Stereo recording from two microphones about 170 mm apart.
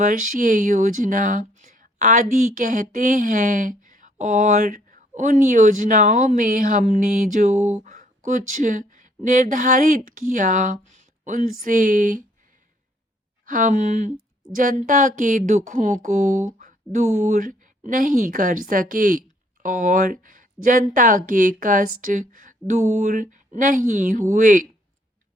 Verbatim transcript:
वर्षीय योजना आदि कहते हैं। और उन योजनाओं में हमने जो कुछ निर्धारित किया उनसे हम जनता के दुखों को दूर नहीं कर सके और जनता के कष्ट दूर नहीं हुए।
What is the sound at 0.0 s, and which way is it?
Speech, 50° right (ahead or behind).